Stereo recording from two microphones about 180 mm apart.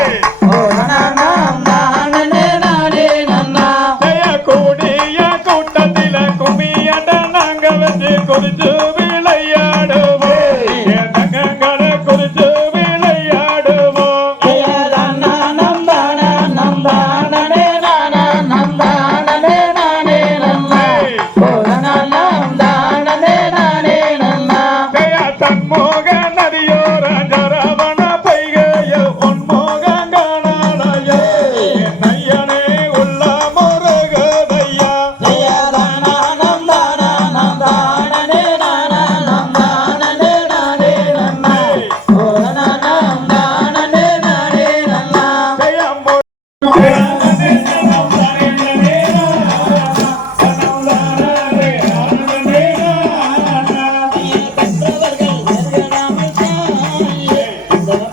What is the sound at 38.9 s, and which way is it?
Music, 35° left (ahead or behind).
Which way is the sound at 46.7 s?
Centre (ahead or behind).